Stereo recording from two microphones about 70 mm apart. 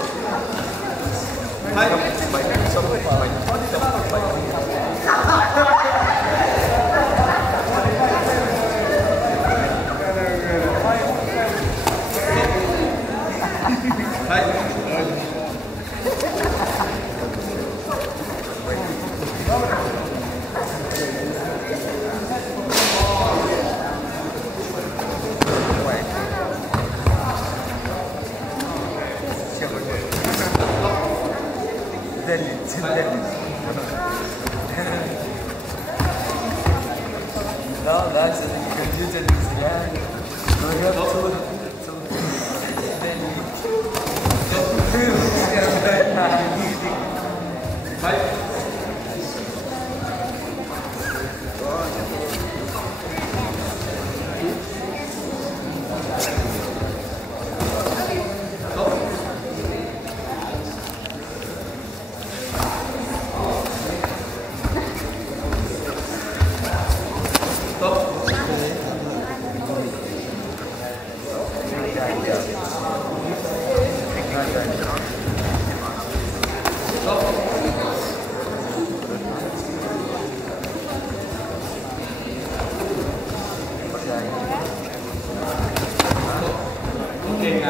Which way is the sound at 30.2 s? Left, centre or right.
Centre.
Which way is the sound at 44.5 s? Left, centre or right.
Left.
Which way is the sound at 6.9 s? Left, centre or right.
Left.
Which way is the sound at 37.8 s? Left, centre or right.
Left.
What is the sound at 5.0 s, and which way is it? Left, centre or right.
Music, left.